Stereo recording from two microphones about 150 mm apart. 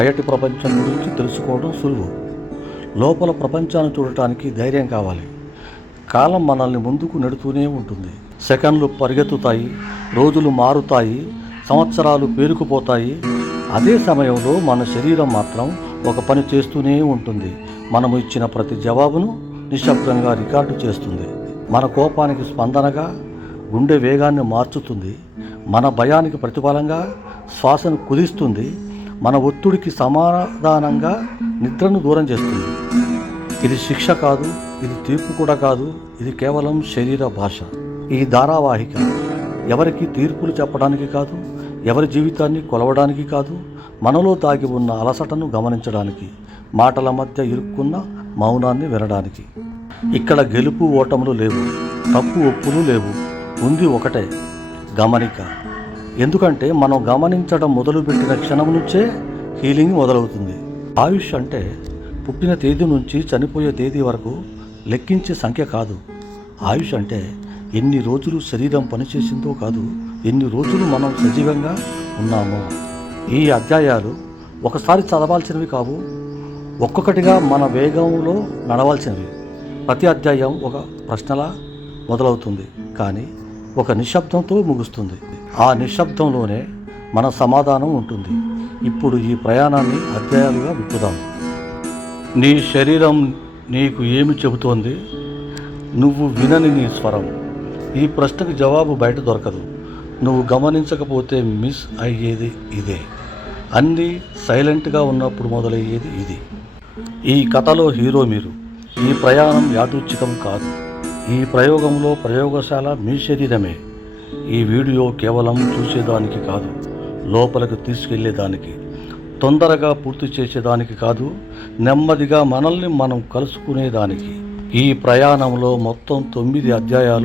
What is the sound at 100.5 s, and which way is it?
A man's voice, 10° right (ahead or behind).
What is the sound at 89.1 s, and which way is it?
A man's voice, 5° right (ahead or behind).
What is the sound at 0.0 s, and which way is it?
A man's voice, 10° right (ahead or behind).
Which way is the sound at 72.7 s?
5° right (ahead or behind).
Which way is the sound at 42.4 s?
10° right (ahead or behind).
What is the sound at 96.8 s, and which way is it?
A man's voice, 10° right (ahead or behind).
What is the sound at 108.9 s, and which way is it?
Speech, 5° right (ahead or behind).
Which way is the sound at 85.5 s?
5° right (ahead or behind).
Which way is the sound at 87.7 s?
15° left (ahead or behind).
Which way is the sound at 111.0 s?
10° right (ahead or behind).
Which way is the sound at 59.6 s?
5° right (ahead or behind).